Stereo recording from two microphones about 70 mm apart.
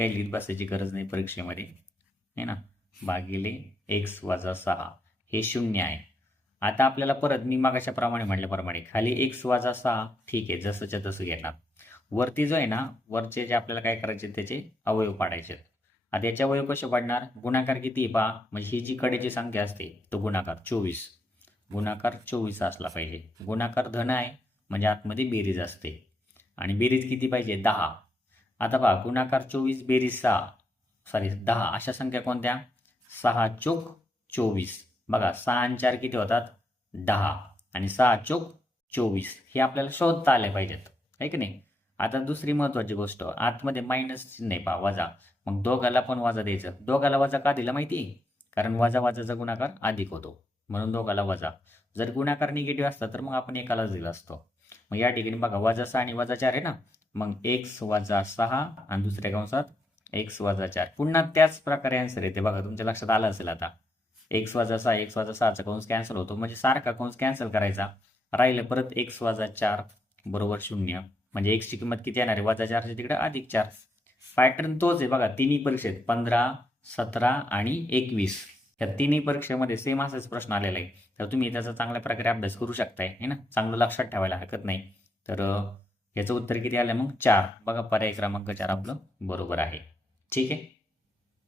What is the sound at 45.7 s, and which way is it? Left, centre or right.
Speech, left.